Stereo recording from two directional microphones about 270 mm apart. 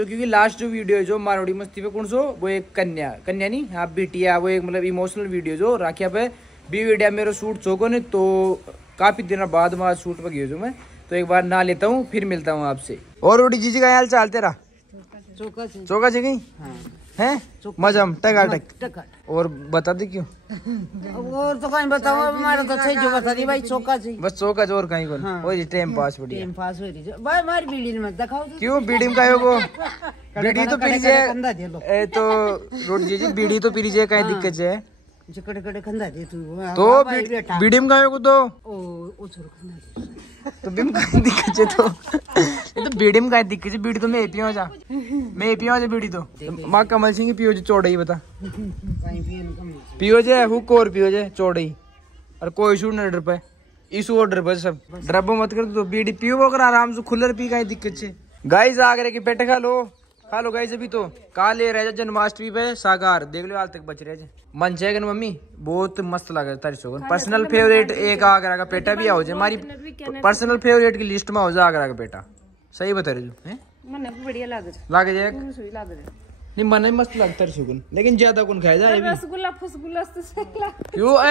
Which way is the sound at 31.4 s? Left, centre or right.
Centre.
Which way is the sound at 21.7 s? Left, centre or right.
Centre.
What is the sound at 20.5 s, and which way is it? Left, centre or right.
Speech, centre.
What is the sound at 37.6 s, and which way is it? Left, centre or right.
Speech, centre.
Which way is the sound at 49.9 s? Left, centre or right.
Centre.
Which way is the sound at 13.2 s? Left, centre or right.
Centre.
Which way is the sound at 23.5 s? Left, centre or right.
Centre.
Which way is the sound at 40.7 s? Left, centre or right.
Centre.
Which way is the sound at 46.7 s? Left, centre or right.
Centre.